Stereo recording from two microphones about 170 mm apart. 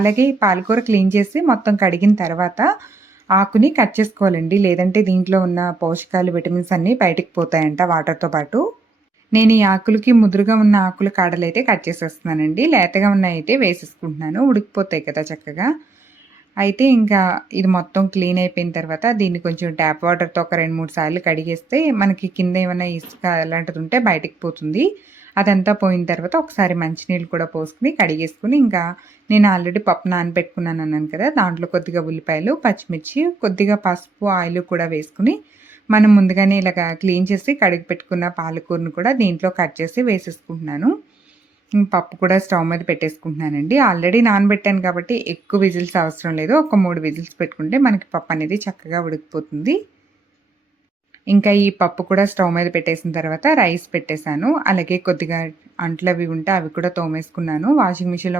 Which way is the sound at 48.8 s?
25° right (ahead or behind).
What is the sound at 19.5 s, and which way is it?
Speech, 15° right (ahead or behind).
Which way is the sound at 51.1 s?
15° right (ahead or behind).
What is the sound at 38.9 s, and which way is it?
A woman's voice, 15° right (ahead or behind).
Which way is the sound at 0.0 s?
15° right (ahead or behind).